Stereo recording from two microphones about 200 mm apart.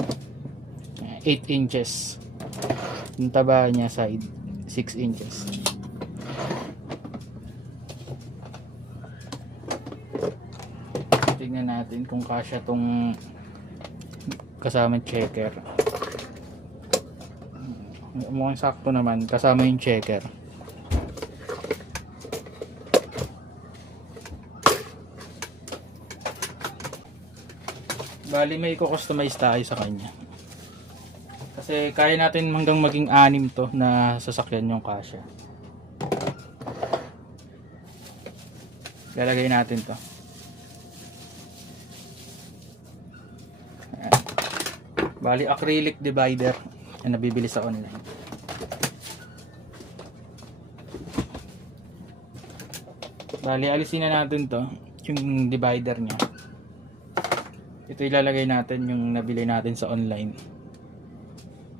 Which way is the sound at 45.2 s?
40° right (ahead or behind).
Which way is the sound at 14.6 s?
40° right (ahead or behind).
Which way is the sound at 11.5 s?
35° right (ahead or behind).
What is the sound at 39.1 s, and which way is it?
Speech, 45° right (ahead or behind).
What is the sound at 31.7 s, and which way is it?
Speech, 40° right (ahead or behind).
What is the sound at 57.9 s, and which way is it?
Speech, 40° right (ahead or behind).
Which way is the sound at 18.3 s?
40° right (ahead or behind).